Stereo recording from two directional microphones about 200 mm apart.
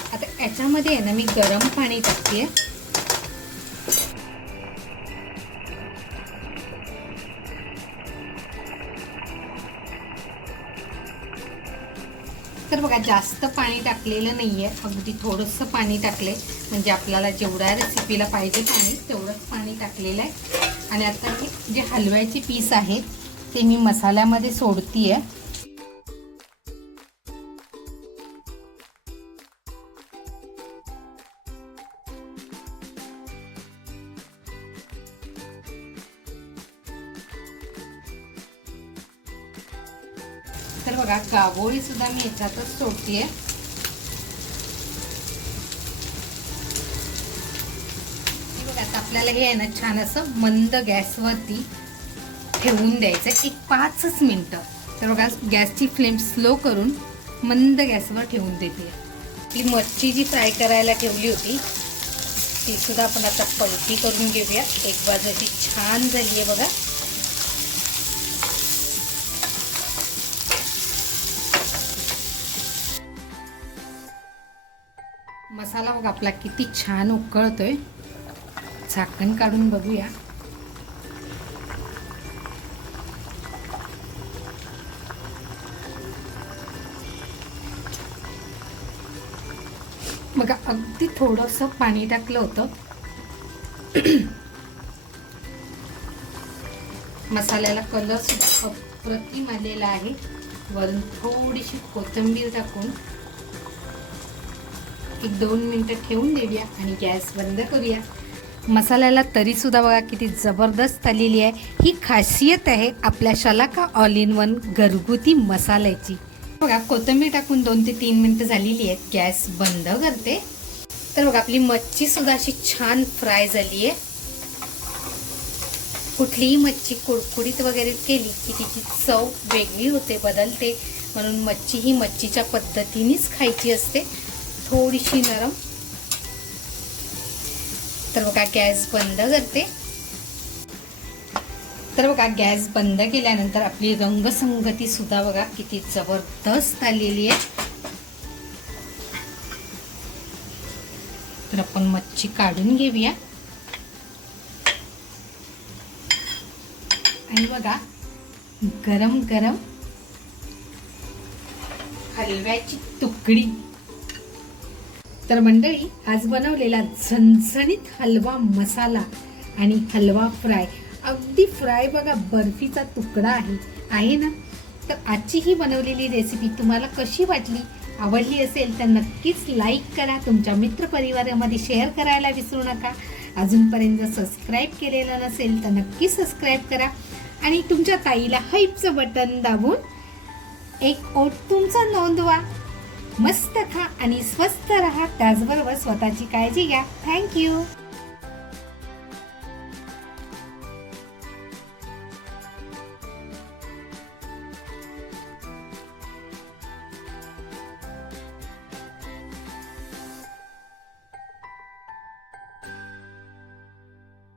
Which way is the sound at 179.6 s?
35° right (ahead or behind).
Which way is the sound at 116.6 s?
35° left (ahead or behind).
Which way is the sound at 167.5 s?
40° right (ahead or behind).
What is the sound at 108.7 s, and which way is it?
A woman's voice, 50° right (ahead or behind).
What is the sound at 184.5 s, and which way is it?
A woman's voice, 45° right (ahead or behind).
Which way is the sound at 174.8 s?
45° right (ahead or behind).